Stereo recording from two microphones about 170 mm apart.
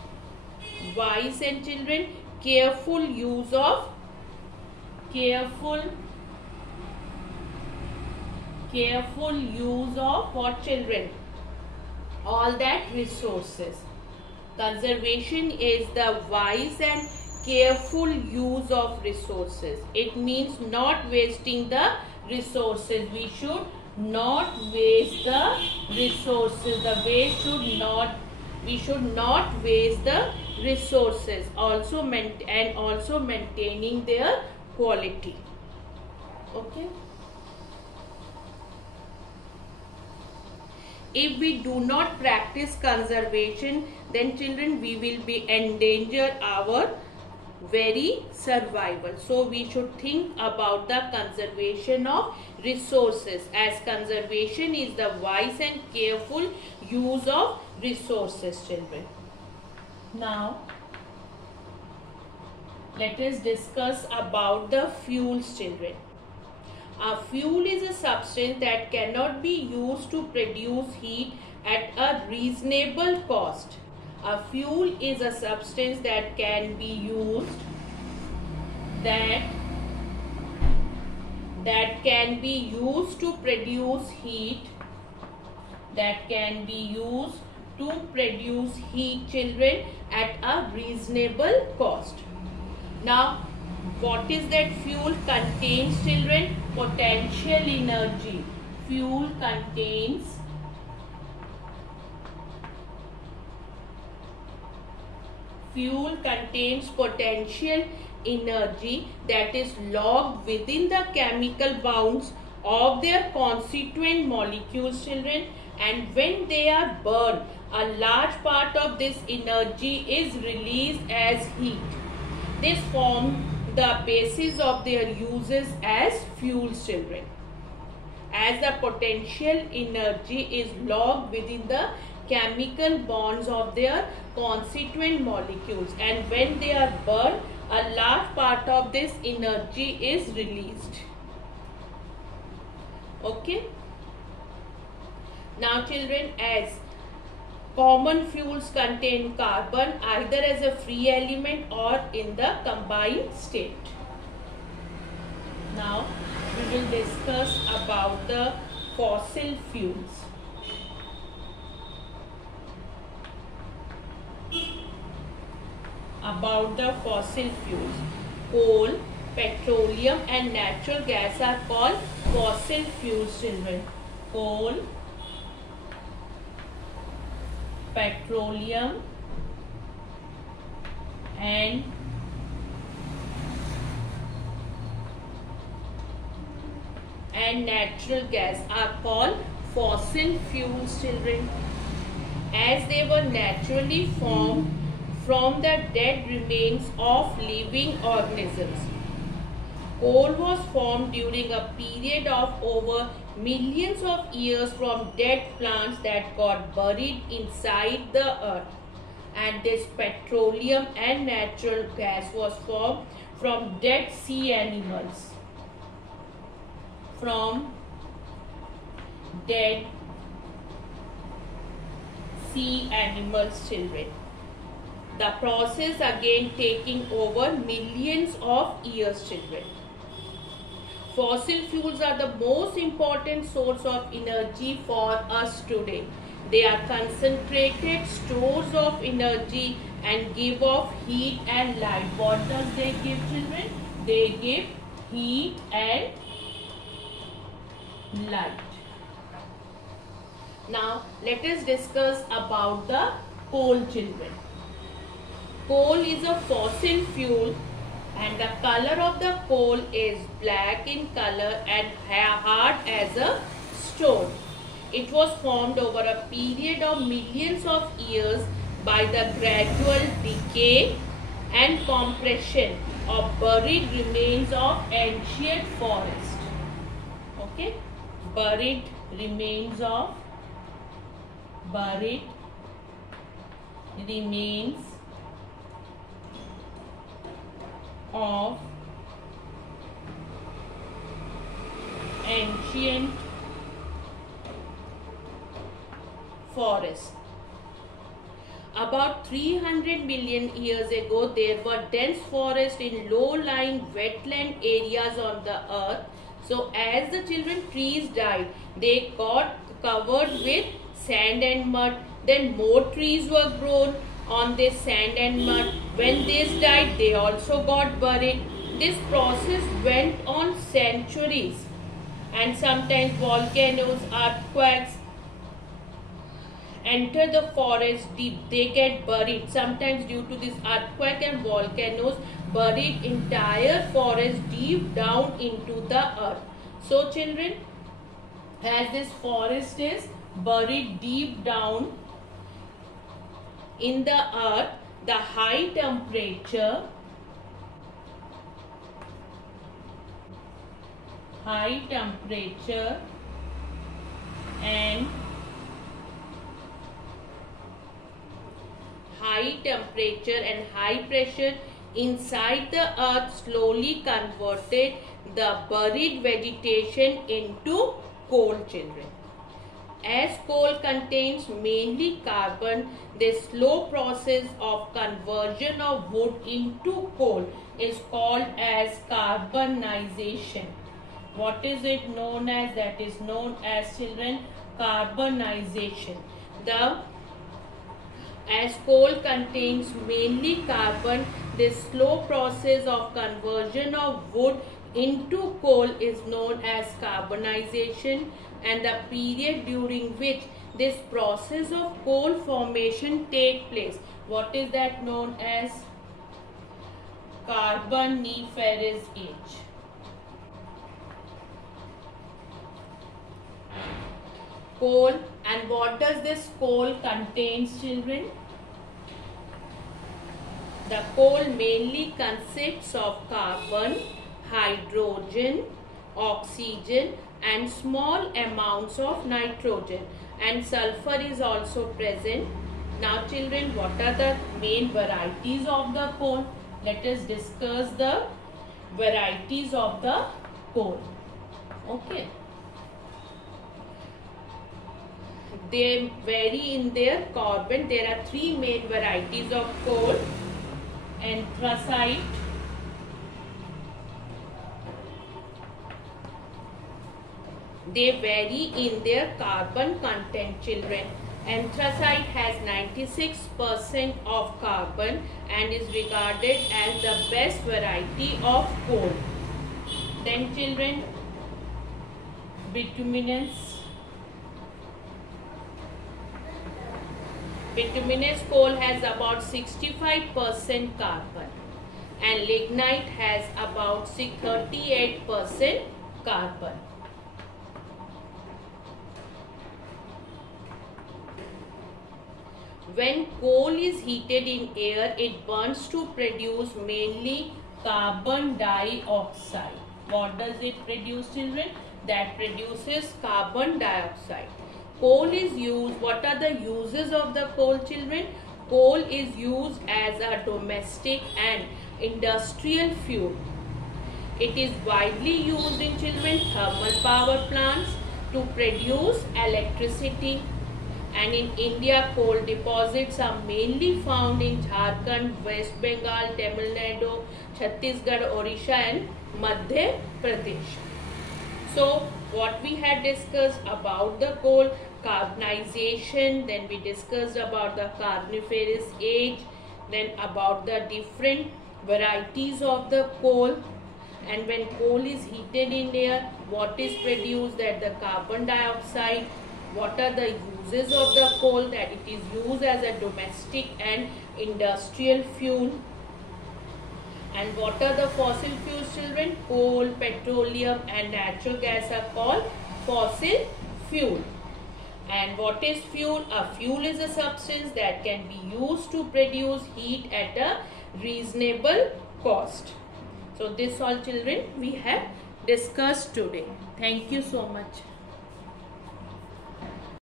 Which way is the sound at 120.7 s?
50° left (ahead or behind).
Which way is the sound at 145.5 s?
50° left (ahead or behind).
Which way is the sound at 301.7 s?
55° left (ahead or behind).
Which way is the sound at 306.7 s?
55° left (ahead or behind).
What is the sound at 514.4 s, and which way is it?
A woman's voice, 55° left (ahead or behind).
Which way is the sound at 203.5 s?
55° left (ahead or behind).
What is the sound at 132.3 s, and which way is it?
A woman's voice, 50° left (ahead or behind).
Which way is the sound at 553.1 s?
50° left (ahead or behind).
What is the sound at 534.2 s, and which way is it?
A woman's voice, 55° left (ahead or behind).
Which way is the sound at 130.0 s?
55° left (ahead or behind).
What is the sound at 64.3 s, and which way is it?
A woman's voice, 55° left (ahead or behind).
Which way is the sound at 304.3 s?
55° left (ahead or behind).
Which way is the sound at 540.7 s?
55° left (ahead or behind).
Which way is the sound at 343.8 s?
55° left (ahead or behind).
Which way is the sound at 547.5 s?
50° left (ahead or behind).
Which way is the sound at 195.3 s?
50° left (ahead or behind).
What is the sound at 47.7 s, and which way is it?
A woman's voice, 60° left (ahead or behind).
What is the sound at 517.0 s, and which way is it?
A woman's voice, 50° left (ahead or behind).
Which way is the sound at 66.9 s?
50° left (ahead or behind).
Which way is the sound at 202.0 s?
55° left (ahead or behind).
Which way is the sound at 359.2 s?
55° left (ahead or behind).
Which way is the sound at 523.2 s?
50° left (ahead or behind).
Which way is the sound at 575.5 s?
75° left (ahead or behind).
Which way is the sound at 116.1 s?
50° left (ahead or behind).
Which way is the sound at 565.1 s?
50° left (ahead or behind).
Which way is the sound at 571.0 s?
50° left (ahead or behind).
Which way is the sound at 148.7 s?
55° left (ahead or behind).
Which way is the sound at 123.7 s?
55° left (ahead or behind).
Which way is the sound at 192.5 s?
50° left (ahead or behind).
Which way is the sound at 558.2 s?
35° left (ahead or behind).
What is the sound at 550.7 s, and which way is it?
A woman's voice, 55° left (ahead or behind).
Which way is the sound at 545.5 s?
55° left (ahead or behind).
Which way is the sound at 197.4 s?
55° left (ahead or behind).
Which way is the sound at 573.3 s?
50° left (ahead or behind).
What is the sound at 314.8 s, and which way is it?
A woman's voice, 55° left (ahead or behind).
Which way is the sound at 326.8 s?
50° left (ahead or behind).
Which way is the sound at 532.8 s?
55° left (ahead or behind).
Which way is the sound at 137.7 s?
50° left (ahead or behind).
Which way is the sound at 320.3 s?
50° left (ahead or behind).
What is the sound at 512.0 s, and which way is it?
A woman's voice, 55° left (ahead or behind).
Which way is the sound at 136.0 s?
50° left (ahead or behind).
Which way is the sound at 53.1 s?
55° left (ahead or behind).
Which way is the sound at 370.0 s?
55° left (ahead or behind).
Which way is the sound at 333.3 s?
55° left (ahead or behind).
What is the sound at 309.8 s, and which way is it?
A woman's voice, 55° left (ahead or behind).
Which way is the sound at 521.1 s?
55° left (ahead or behind).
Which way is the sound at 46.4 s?
60° left (ahead or behind).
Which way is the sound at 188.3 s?
55° left (ahead or behind).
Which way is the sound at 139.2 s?
60° left (ahead or behind).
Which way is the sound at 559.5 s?
50° left (ahead or behind).